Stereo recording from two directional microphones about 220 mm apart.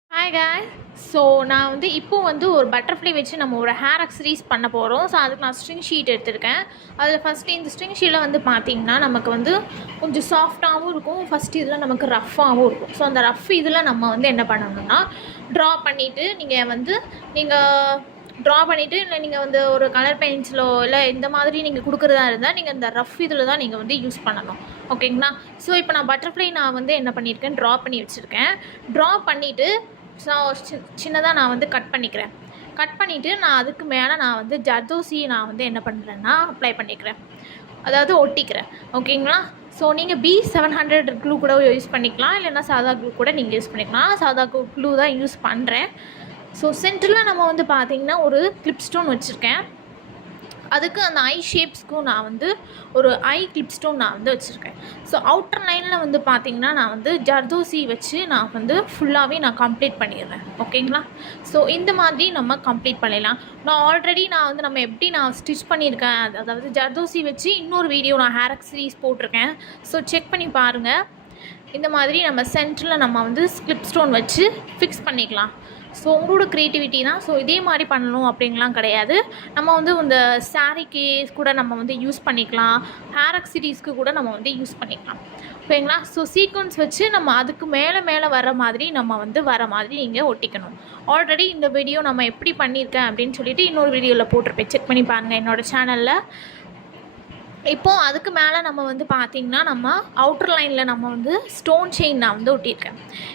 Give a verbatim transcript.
Hi guys. So நான் வந்து இப்போ வந்து ஒரு பட்டர்ஃப்ளை வச்சு நம்ம ஒரு ஹேர் அக்சசரிஸ் பண்ண போகிறோம். ஸோ அதுக்கு நான் ஸ்ட்ரிங் ஷீட் எடுத்திருக்கேன். அதில் ஃபஸ்ட்டு இந்த ஸ்ட்ரிங் ஷீட்டில் வந்து பார்த்திங்கன்னா நமக்கு வந்து கொஞ்சம் சாஃப்டாகவும் இருக்கும், ஃபஸ்ட்டு இதில் நமக்கு ரஃப்பாகவும் இருக்கும். ஸோ அந்த ரஃப் இதில் நம்ம வந்து என்ன பண்ணணும்னா ட்ரா பண்ணிவிட்டு நீங்கள் வந்து நீங்கள் ட்ரா பண்ணிவிட்டு இல்லை நீங்கள் வந்து ஒரு கலர் பென்சிலோ இல்லை இந்த மாதிரி நீங்கள் கொடுக்குறதா இருந்தால் நீங்கள் இந்த ரஃப் இதில் தான் நீங்கள் வந்து யூஸ் பண்ணணும். ஓகேங்களா? ஸோ இப்போ நான் பட்டர்ஃப்ளை நான் வந்து என்ன பண்ணியிருக்கேன், ட்ரா பண்ணி வச்சுருக்கேன். ட்ரா பண்ணிவிட்டு ஸோ சின்னதாக நான் வந்து கட் பண்ணிக்கிறேன். கட் பண்ணிவிட்டு நான் அதுக்கு மேலே நான் வந்து ஜர்தோசி நான் வந்து என்ன பண்ணுறேன்னா அப்ளை பண்ணிக்கிறேன், அதாவது ஒட்டிக்கிறேன். ஓகேங்களா? ஸோ நீங்கள் பி செவன் ஹண்ட்ரட் க்ளூ கூட யூஸ் பண்ணிக்கலாம், இல்லைன்னா சாதா க்ளூ கூட நீங்கள் யூஸ் பண்ணிக்கலாம். சாதா க்ளூ தான் யூஸ் பண்ணுறேன். ஸோ சென்டரில் நம்ம வந்து பார்த்திங்கன்னா ஒரு கிளிப் ஸ்டோன் வச்சுருக்கேன். அதுக்கு அந்த ஐ ஷேப்ஸ்க்கும் நான் வந்து ஒரு ஐ கிளிப் ஸ்டோன் நான் வந்து வச்சுருக்கேன். ஸோ அவுட்டர் லைனில் வந்து பார்த்திங்கன்னா நான் வந்து ஜர்தோசி வச்சு நான் வந்து ஃபுல்லாகவே நான் கம்ப்ளீட் பண்ணிடுறேன். ஓகேங்களா? ஸோ இந்த மாதிரி நம்ம கம்ப்ளீட் பண்ணிடலாம். நான் ஆல்ரெடி நான் வந்து நம்ம எப்படி நான் ஸ்டிச் பண்ணியிருக்கேன், அதாவது ஜர்தோசி வச்சு இன்னொரு வீடியோ நான் ஹேர் அக்சசரிஸ் போட்டிருக்கேன். ஸோ செக் பண்ணி பாருங்கள். இந்த மாதிரி நம்ம சென்டரில் நம்ம வந்து கிளிப் ஸ்டோன் வச்சு ஃபிக்ஸ் பண்ணிக்கலாம். ஸோ உங்களோட க்ரியேட்டிவிட்டி தான். ஸோ இதே மாதிரி பண்ணணும் அப்படின்லாம் கிடையாது. நம்ம வந்து இந்த சாரீக்கு கூட நம்ம வந்து யூஸ் பண்ணிக்கலாம், ஹேர் அக்சசரிஸ்க்கு கூட நம்ம வந்து யூஸ் பண்ணிக்கலாம். ஓகேங்களா? ஸோ சீக்வன்ஸ் வச்சு நம்ம அதுக்கு மேலே மேலே வர மாதிரி நம்ம வந்து வர மாதிரி நீங்கள் ஒட்டிக்கணும். ஆல்ரெடி இந்த வீடியோ நம்ம எப்படி பண்ணியிருக்கேன் அப்படின்னு சொல்லிட்டு இன்னொரு வீடியோவில் போட்டிருப்பேன், செக் பண்ணி பாருங்கள் என்னோடய சேனலில். இப்போது அதுக்கு மேலே நம்ம வந்து பார்த்திங்கன்னா நம்ம அவுட்டர் லைனில் நம்ம வந்து ஸ்டோன் செயின் நான் வந்து ஒட்டியிருக்கேன்.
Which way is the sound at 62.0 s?
45° right (ahead or behind).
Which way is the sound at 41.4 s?
50° right (ahead or behind).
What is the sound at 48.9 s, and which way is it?
A woman's voice, 50° right (ahead or behind).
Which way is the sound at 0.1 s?
45° right (ahead or behind).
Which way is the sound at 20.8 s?
45° right (ahead or behind).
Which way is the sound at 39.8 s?
45° right (ahead or behind).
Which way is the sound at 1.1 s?
40° right (ahead or behind).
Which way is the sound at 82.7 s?
50° right (ahead or behind).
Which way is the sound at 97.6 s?
45° right (ahead or behind).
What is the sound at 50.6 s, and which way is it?
A woman's voice, 45° right (ahead or behind).